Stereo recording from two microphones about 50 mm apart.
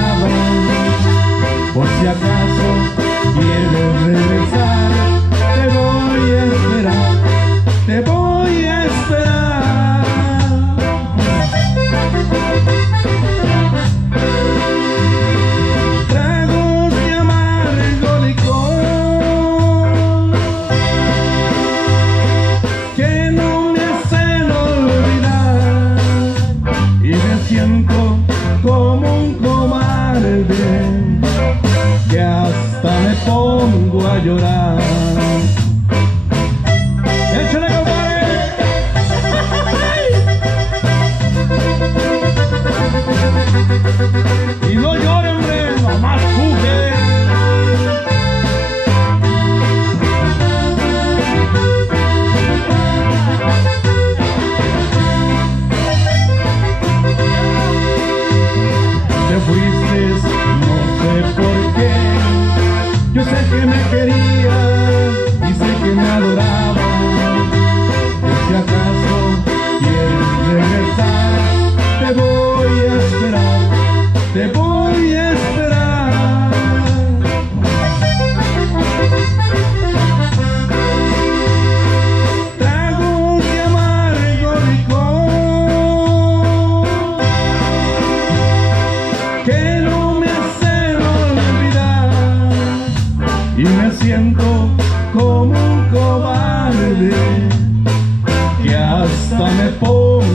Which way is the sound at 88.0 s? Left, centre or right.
Left.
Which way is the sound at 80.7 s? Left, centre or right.
Left.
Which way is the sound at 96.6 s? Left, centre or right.
Left.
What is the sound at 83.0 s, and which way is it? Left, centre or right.
Music, left.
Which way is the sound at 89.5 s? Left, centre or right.
Left.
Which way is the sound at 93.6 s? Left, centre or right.
Left.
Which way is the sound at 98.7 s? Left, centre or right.
Left.